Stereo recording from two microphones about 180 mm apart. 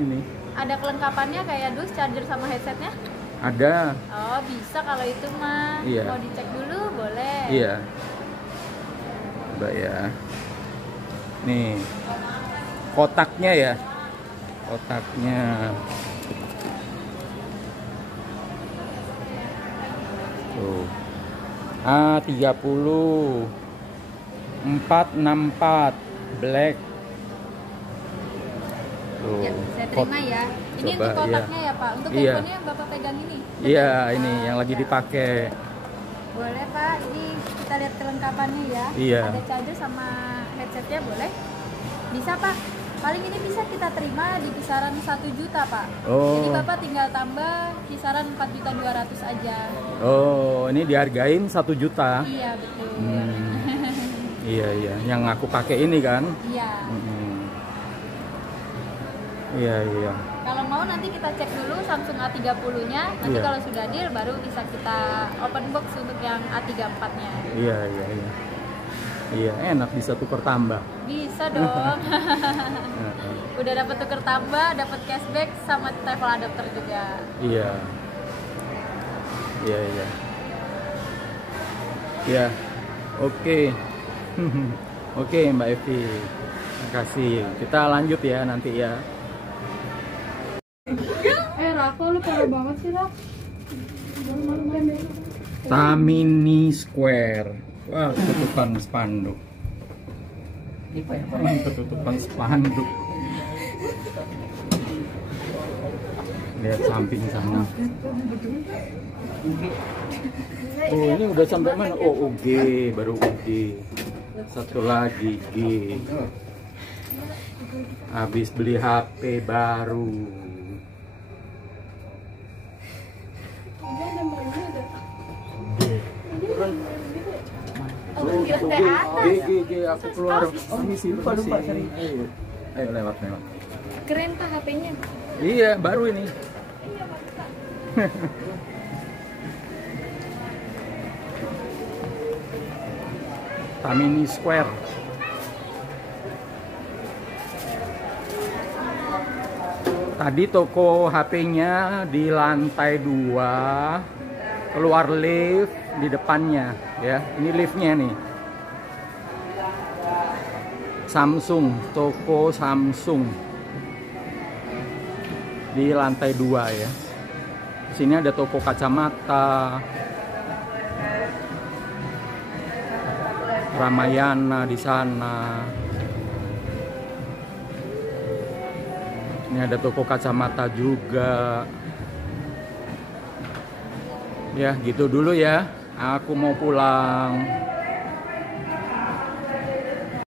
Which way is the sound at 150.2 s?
5° right (ahead or behind).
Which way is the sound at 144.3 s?
5° right (ahead or behind).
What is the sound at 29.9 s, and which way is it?
A woman's voice, 45° right (ahead or behind).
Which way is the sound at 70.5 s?
15° right (ahead or behind).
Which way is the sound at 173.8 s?
Centre (ahead or behind).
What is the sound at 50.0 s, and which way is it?
Speech, 10° right (ahead or behind).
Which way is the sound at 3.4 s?
20° right (ahead or behind).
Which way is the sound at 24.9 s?
10° right (ahead or behind).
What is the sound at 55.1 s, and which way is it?
Speech, 10° right (ahead or behind).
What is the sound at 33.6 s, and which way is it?
Speech, 5° right (ahead or behind).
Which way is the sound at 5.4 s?
Centre (ahead or behind).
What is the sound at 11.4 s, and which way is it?
Speech, 10° right (ahead or behind).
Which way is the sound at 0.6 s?
5° right (ahead or behind).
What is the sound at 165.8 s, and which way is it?
Speech, 5° right (ahead or behind).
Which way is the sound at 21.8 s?
10° right (ahead or behind).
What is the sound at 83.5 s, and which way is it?
Speech, 10° right (ahead or behind).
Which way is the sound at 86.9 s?
10° right (ahead or behind).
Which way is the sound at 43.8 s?
15° right (ahead or behind).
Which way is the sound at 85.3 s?
5° right (ahead or behind).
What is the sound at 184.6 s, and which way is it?
Speech, centre (ahead or behind).